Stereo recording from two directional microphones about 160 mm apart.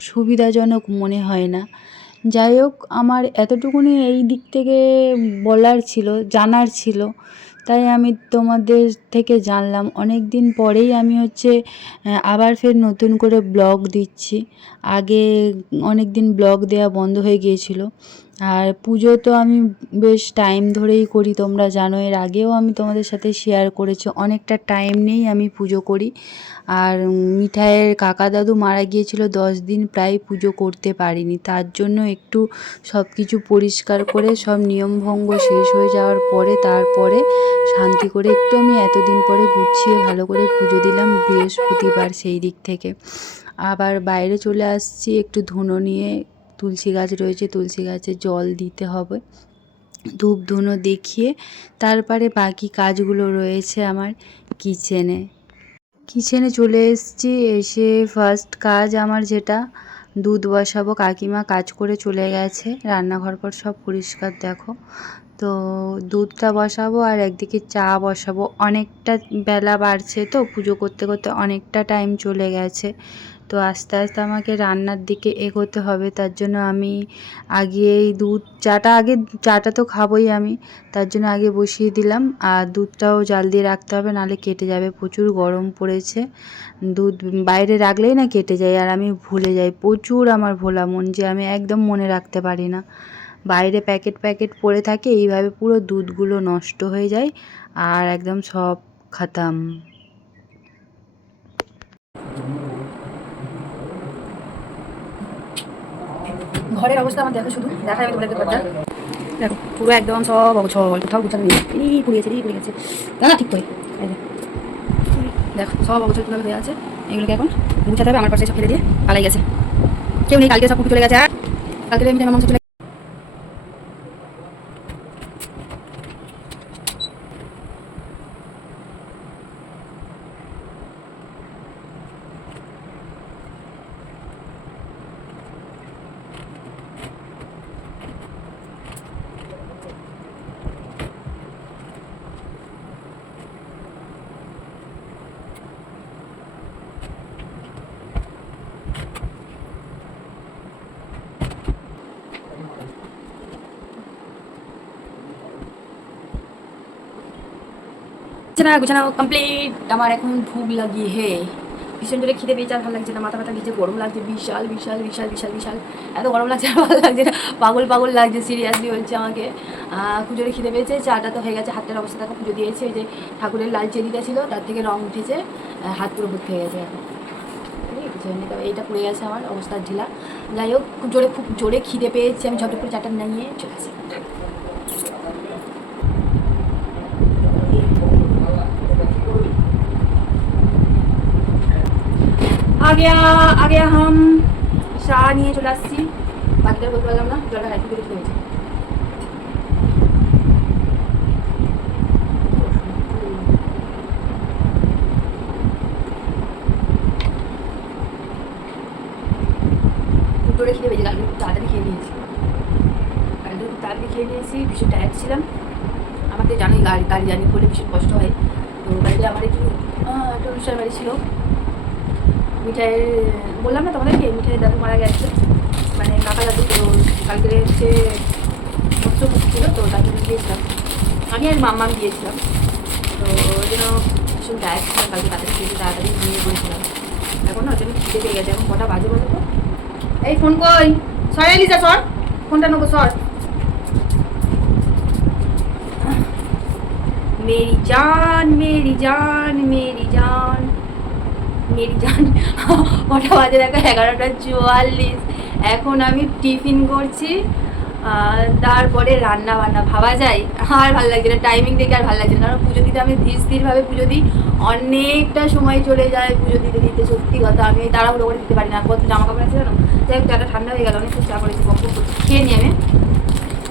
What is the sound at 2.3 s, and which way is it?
Speech, 25° left (ahead or behind).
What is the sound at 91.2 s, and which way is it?
A woman's voice, 20° left (ahead or behind).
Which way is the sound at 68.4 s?
20° left (ahead or behind).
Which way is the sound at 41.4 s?
35° left (ahead or behind).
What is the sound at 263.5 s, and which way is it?
A woman's voice, centre (ahead or behind).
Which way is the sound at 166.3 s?
5° right (ahead or behind).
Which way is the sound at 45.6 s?
30° left (ahead or behind).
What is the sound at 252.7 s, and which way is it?
A woman's voice, centre (ahead or behind).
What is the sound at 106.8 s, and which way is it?
Speech, 20° right (ahead or behind).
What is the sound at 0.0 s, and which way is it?
Speech, 45° left (ahead or behind).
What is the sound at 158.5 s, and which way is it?
Speech, 5° right (ahead or behind).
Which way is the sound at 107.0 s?
Centre (ahead or behind).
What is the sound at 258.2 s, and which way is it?
A woman's voice, centre (ahead or behind).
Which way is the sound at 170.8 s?
Centre (ahead or behind).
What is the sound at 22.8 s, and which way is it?
Speech, 35° left (ahead or behind).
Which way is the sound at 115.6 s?
5° left (ahead or behind).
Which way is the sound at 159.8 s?
Centre (ahead or behind).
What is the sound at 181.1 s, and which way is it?
A woman's voice, centre (ahead or behind).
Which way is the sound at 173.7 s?
5° right (ahead or behind).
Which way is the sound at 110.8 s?
Centre (ahead or behind).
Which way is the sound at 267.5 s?
Centre (ahead or behind).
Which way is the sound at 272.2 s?
Centre (ahead or behind).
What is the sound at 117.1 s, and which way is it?
A woman's voice, 5° right (ahead or behind).